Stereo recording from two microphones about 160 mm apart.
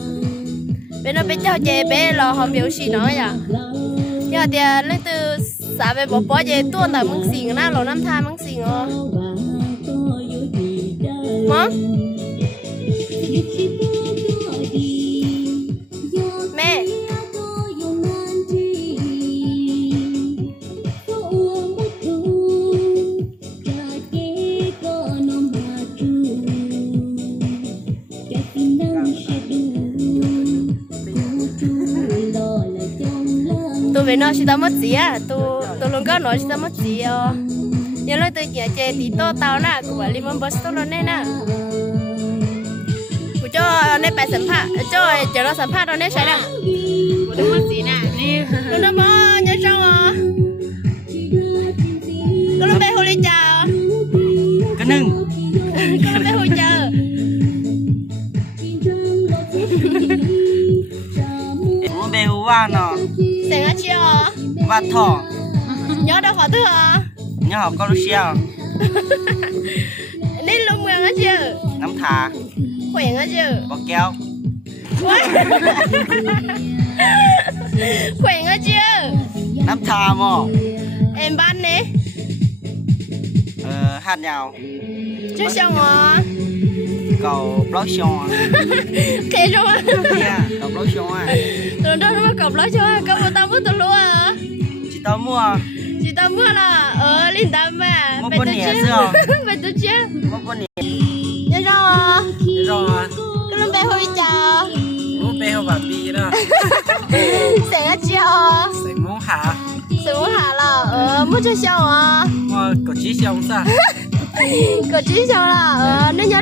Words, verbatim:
bên nó bên cho chơi bé là họ biểu示nói à nhưng mà thì lấy từ xã về bỏ bỏ chơi tuôn tại măng xỉn na lò năm tha măng xỉn ó mỏ mẹ tôi về nó chỉ tao mất gì à tôi tôi luôn có nói chỉ tao mất gì à nhưng nói tôi chỉ chơi tí to tao nè của bạn limon bus tôi luôn nè nè của cho nên phải sản phẩm cho cho nó sản phẩm đó nên sai nè tôi mất gì nè tôi nó mò nhớ sao à tôi nó bay hồ đi chào cái nưng tôi nó bay hồ chào tôi bay hồ qua nọ xem á chưa và thỏ nhớ đâu họ thứ hả nhớ họ con xeo đi luôn nguyện á chưa nắm thả khỏe á chưa bọc keo khỏe á chưa nắm thả mò em ban nè ờ hát nhau chứ sao mà cầu blog show kệ rồi cầu blog show à rồi đó nó cầu blog show à, có mua tao mua tao luôn à chị tao mua chị tao mua là ở linh đàm mà mua con nhẹ chưa phải tôi chưa mua con nhẹ nhớ rồi nhớ rồi cái lúc bé hồi chào lúc bé hồi bà bì đó sẽ á chưa sẽ muốn hạ sẽ muốn hạ là ở mua cho sao à mua cầu chí sao sao cầu chí sao là ở nên nhớ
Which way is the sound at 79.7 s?
Centre (ahead or behind).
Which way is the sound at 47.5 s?
60° right (ahead or behind).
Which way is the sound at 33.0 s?
20° right (ahead or behind).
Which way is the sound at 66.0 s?
50° left (ahead or behind).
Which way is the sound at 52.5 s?
50° left (ahead or behind).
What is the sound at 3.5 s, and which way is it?
Music, 30° right (ahead or behind).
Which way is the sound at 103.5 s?
25° left (ahead or behind).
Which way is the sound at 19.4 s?
40° right (ahead or behind).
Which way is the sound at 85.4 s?
50° left (ahead or behind).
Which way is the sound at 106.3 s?
20° left (ahead or behind).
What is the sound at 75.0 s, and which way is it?
Speech, 50° left (ahead or behind).